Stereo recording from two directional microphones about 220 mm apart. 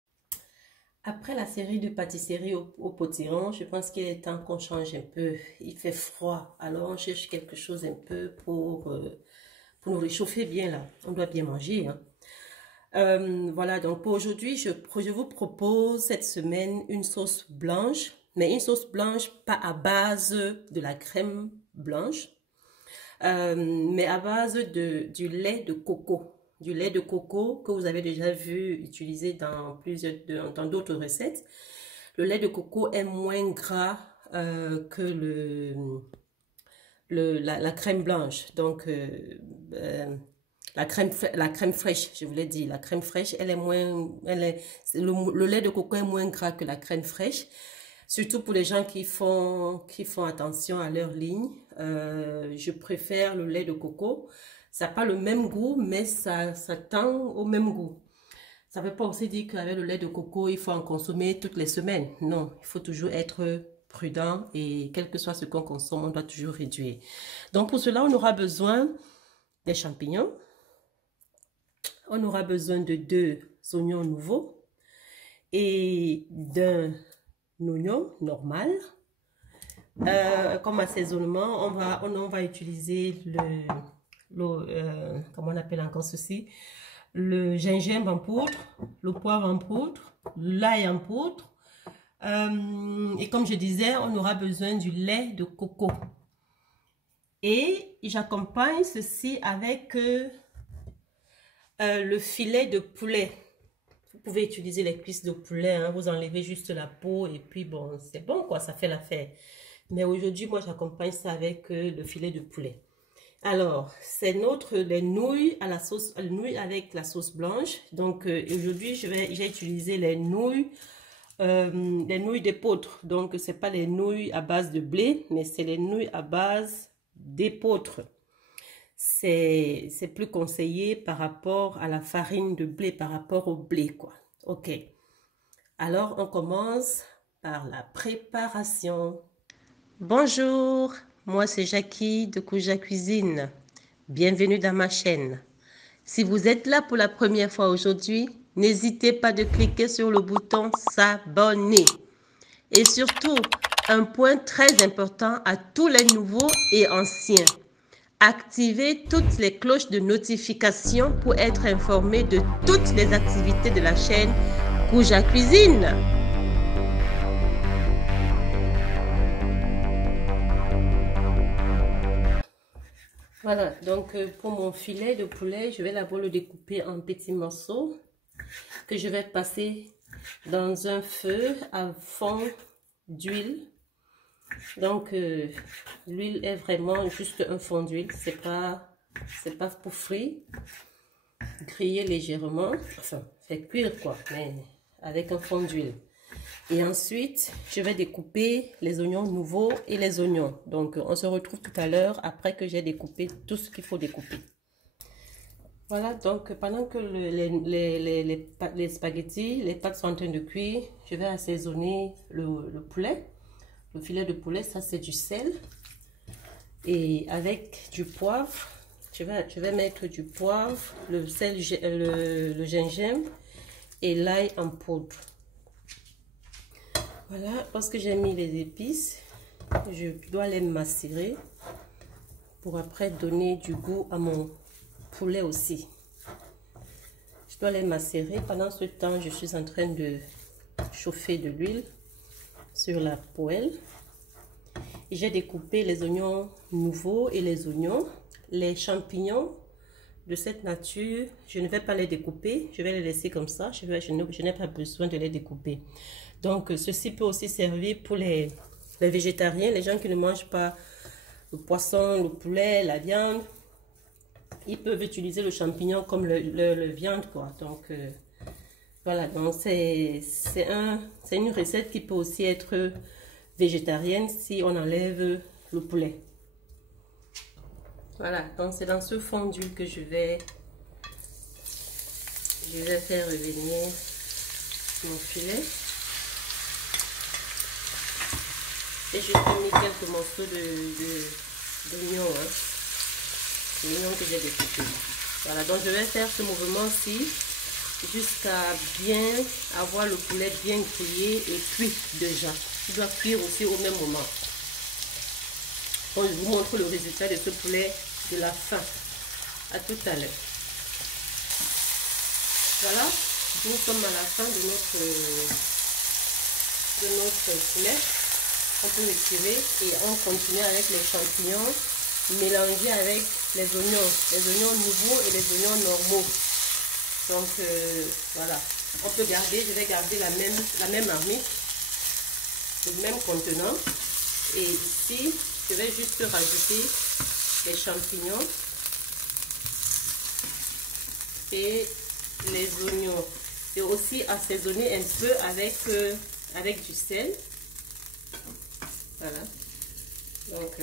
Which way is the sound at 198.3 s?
40° right (ahead or behind).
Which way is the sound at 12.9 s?
50° right (ahead or behind).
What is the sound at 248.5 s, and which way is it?
Speech, 40° right (ahead or behind).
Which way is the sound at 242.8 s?
35° right (ahead or behind).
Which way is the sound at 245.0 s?
35° right (ahead or behind).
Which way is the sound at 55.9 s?
50° right (ahead or behind).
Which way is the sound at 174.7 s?
30° right (ahead or behind).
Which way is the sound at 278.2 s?
50° left (ahead or behind).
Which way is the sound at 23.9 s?
50° right (ahead or behind).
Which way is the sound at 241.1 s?
35° right (ahead or behind).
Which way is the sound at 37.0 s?
40° right (ahead or behind).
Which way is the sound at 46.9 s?
45° right (ahead or behind).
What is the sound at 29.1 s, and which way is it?
Speech, 45° right (ahead or behind).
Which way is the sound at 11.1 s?
55° right (ahead or behind).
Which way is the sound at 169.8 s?
Centre (ahead or behind).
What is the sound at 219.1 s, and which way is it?
Speech, 45° right (ahead or behind).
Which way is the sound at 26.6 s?
50° right (ahead or behind).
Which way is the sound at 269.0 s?
40° right (ahead or behind).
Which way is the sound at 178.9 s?
25° right (ahead or behind).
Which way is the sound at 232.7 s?
45° right (ahead or behind).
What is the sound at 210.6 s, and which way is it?
Speech, 30° right (ahead or behind).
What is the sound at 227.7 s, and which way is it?
Speech, 40° right (ahead or behind).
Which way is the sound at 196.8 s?
40° right (ahead or behind).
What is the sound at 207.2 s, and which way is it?
Speech, 35° right (ahead or behind).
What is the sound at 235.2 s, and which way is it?
Speech, 45° right (ahead or behind).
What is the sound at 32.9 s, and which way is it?
Speech, 50° right (ahead or behind).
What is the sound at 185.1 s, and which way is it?
Speech, 25° right (ahead or behind).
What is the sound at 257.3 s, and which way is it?
Speech, 30° right (ahead or behind).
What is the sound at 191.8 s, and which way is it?
Speech, 25° right (ahead or behind).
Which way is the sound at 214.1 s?
35° right (ahead or behind).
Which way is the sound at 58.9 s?
50° right (ahead or behind).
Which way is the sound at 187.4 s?
30° right (ahead or behind).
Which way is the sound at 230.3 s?
40° right (ahead or behind).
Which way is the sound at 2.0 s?
40° right (ahead or behind).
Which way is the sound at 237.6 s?
40° right (ahead or behind).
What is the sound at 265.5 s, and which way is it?
Speech, 35° right (ahead or behind).